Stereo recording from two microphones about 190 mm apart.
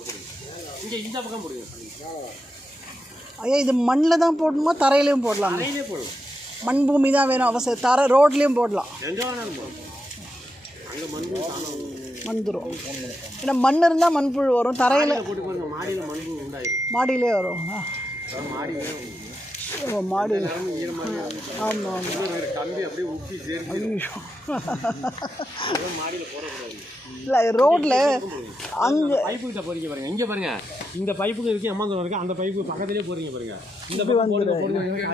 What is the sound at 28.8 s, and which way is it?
Speech, 15° left (ahead or behind).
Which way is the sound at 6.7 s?
5° right (ahead or behind).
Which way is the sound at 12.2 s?
5° left (ahead or behind).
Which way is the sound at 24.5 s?
Centre (ahead or behind).